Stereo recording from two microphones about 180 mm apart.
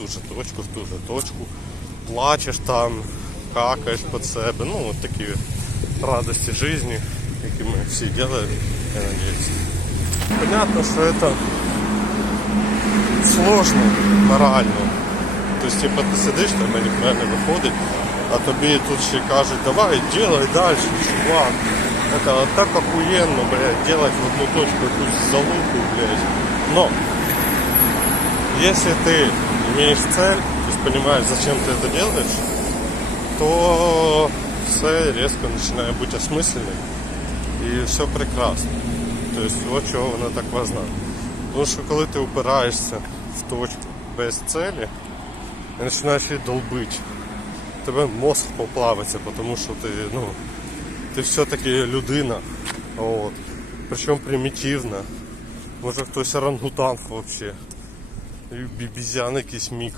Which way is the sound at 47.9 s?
10° right (ahead or behind).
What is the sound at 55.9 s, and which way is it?
Speech, 10° right (ahead or behind).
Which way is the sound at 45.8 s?
15° right (ahead or behind).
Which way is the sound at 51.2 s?
5° right (ahead or behind).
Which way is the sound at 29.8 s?
10° right (ahead or behind).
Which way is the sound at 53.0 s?
15° right (ahead or behind).